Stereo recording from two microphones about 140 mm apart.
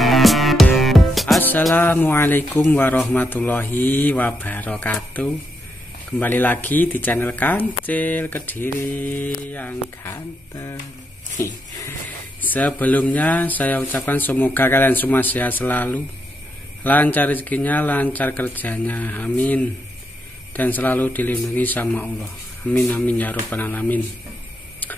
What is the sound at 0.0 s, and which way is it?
Music, centre (ahead or behind).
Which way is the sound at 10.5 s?
25° left (ahead or behind).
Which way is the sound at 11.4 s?
15° left (ahead or behind).